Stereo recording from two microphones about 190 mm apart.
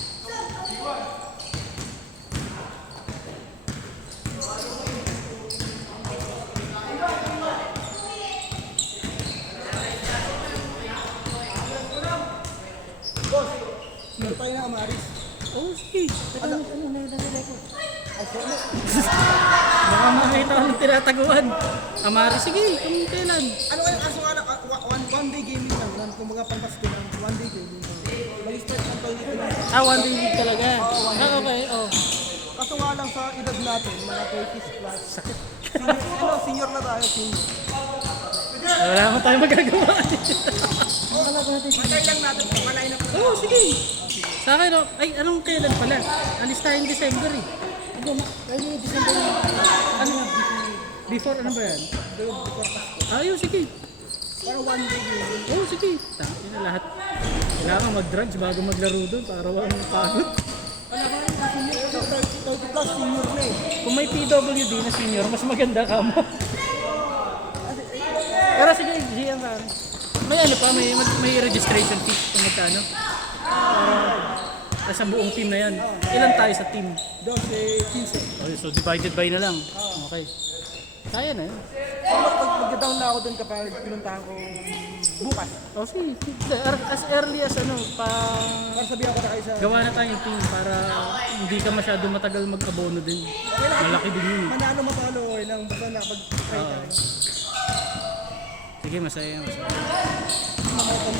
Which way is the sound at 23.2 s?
65° right (ahead or behind).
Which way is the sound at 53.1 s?
65° right (ahead or behind).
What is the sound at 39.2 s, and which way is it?
Speech, 45° right (ahead or behind).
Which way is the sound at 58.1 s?
65° right (ahead or behind).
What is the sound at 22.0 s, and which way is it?
Speech, 60° right (ahead or behind).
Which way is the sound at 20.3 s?
65° right (ahead or behind).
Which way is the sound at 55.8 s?
70° right (ahead or behind).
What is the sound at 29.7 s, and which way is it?
Speech, 10° left (ahead or behind).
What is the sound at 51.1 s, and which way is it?
Speech, 60° right (ahead or behind).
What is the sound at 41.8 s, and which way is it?
Speech, 65° right (ahead or behind).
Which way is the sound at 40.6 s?
60° right (ahead or behind).